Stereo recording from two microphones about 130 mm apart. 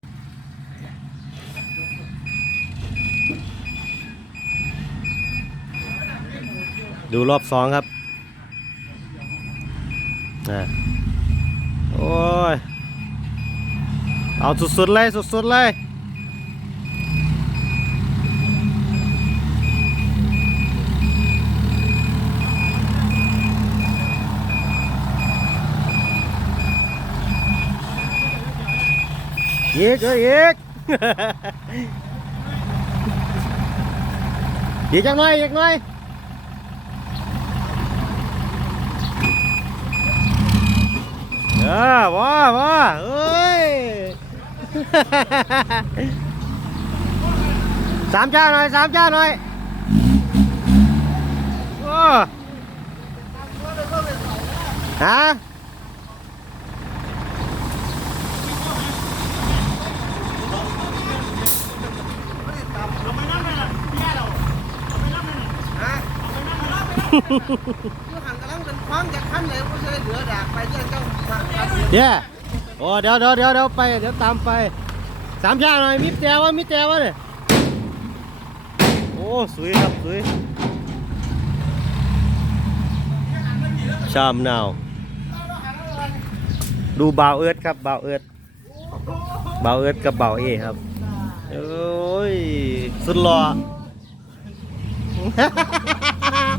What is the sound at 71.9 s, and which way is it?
Speech, 45° right (ahead or behind).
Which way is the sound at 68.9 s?
Centre (ahead or behind).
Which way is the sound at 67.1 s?
45° right (ahead or behind).